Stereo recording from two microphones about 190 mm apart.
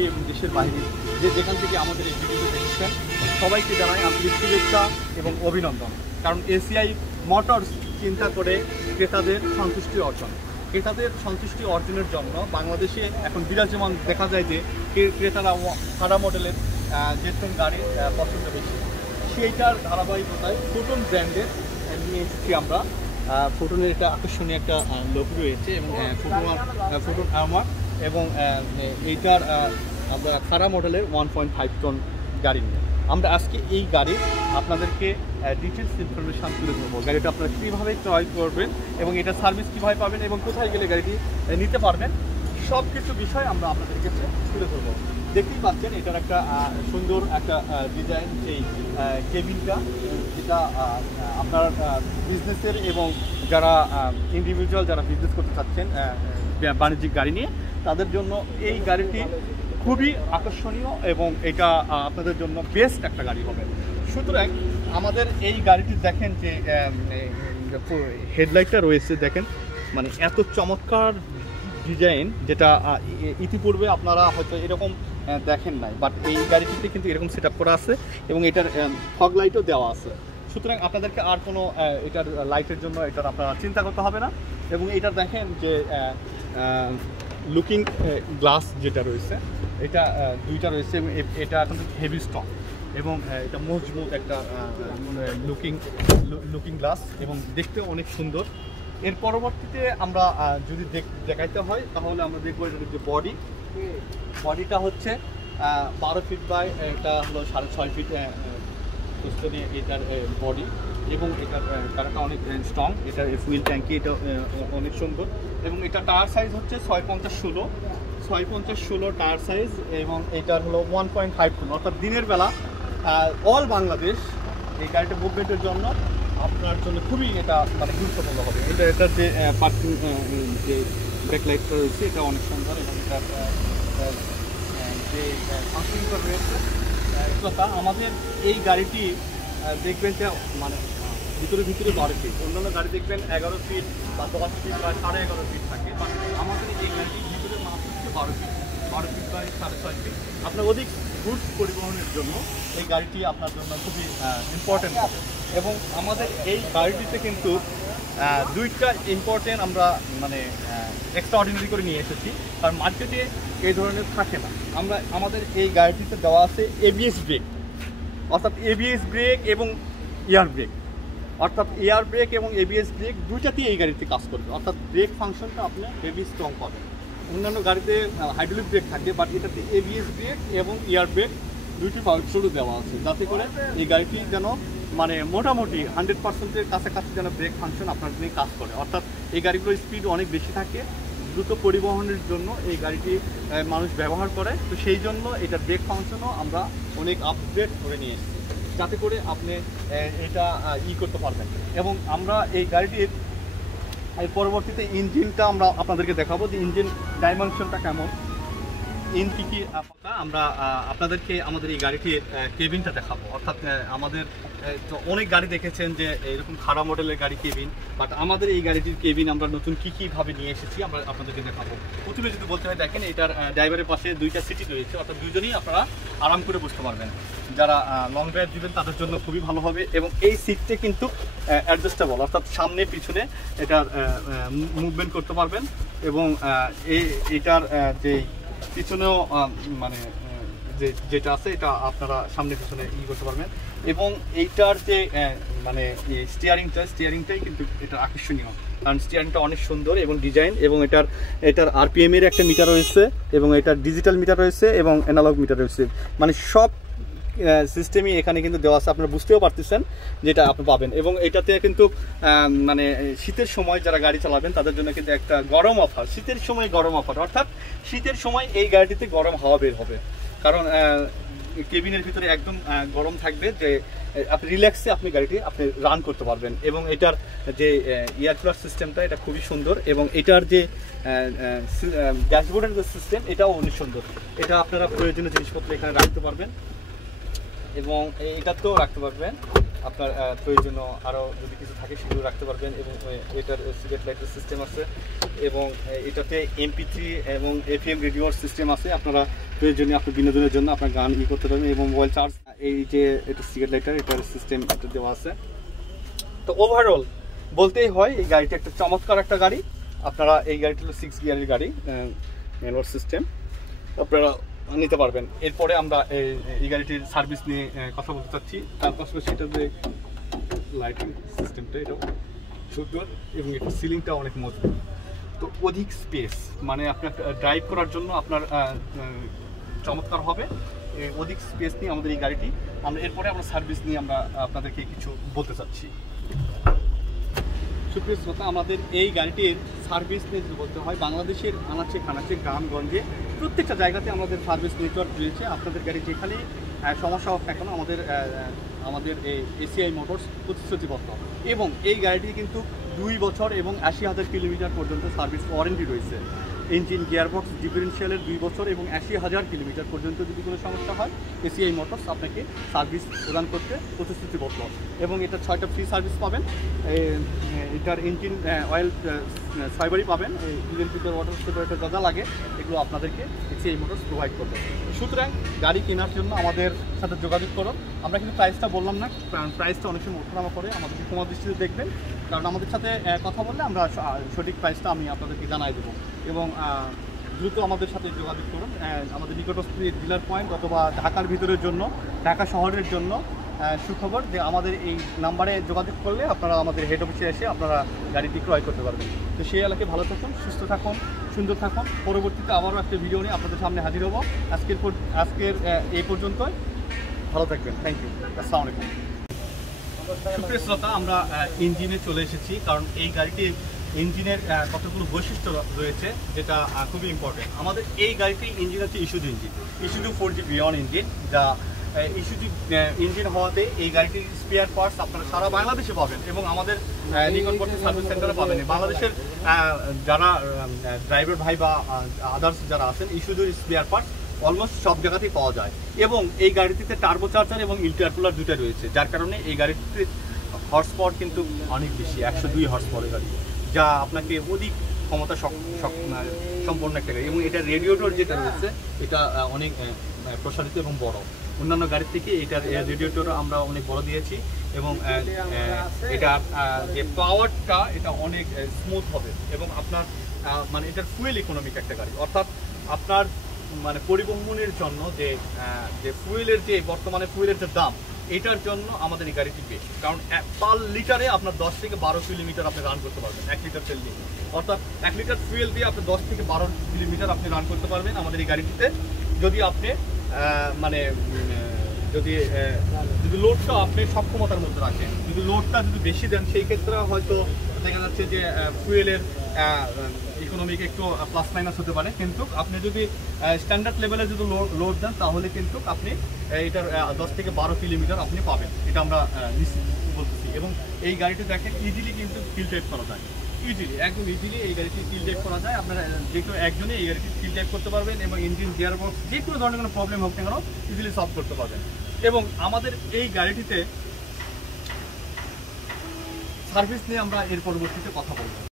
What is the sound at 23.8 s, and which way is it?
Speech, 35° left (ahead or behind).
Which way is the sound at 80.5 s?
50° right (ahead or behind).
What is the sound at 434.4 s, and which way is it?
Speech, 15° right (ahead or behind).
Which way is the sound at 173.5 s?
30° right (ahead or behind).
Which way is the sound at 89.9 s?
45° right (ahead or behind).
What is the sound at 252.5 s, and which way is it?
Speech, 25° left (ahead or behind).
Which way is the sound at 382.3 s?
20° right (ahead or behind).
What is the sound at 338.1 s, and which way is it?
Speech, 30° right (ahead or behind).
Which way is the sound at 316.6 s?
10° left (ahead or behind).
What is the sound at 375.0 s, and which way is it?
Speech, 25° right (ahead or behind).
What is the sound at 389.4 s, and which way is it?
Speech, 20° right (ahead or behind).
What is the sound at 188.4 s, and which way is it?
Speech, 10° right (ahead or behind).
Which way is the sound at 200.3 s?
20° right (ahead or behind).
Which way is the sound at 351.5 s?
25° right (ahead or behind).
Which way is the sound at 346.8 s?
15° right (ahead or behind).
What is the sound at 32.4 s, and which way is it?
Speech, 20° left (ahead or behind).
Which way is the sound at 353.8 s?
20° right (ahead or behind).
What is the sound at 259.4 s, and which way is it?
Speech, 25° left (ahead or behind).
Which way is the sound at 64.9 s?
25° right (ahead or behind).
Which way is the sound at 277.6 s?
60° left (ahead or behind).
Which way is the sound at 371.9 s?
15° right (ahead or behind).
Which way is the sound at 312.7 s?
55° left (ahead or behind).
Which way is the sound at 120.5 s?
25° right (ahead or behind).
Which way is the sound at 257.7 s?
15° left (ahead or behind).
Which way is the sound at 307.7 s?
Centre (ahead or behind).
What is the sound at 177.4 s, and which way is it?
Speech, 20° right (ahead or behind).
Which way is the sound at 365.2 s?
20° right (ahead or behind).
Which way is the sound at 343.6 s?
15° right (ahead or behind).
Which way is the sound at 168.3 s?
15° right (ahead or behind).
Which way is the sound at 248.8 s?
65° left (ahead or behind).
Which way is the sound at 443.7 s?
5° right (ahead or behind).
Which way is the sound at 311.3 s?
30° left (ahead or behind).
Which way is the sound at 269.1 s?
55° left (ahead or behind).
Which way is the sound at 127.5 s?
20° right (ahead or behind).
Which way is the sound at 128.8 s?
60° right (ahead or behind).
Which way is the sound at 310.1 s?
5° left (ahead or behind).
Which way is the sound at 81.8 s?
25° right (ahead or behind).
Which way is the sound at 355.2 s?
15° right (ahead or behind).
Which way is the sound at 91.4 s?
5° left (ahead or behind).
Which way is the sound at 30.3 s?
50° left (ahead or behind).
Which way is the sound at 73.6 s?
30° right (ahead or behind).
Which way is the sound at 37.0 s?
10° left (ahead or behind).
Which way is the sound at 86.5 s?
45° right (ahead or behind).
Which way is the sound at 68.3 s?
50° right (ahead or behind).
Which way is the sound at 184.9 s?
10° right (ahead or behind).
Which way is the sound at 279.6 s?
60° left (ahead or behind).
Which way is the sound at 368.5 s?
10° right (ahead or behind).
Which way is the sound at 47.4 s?
30° left (ahead or behind).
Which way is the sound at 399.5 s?
25° right (ahead or behind).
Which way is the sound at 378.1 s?
20° right (ahead or behind).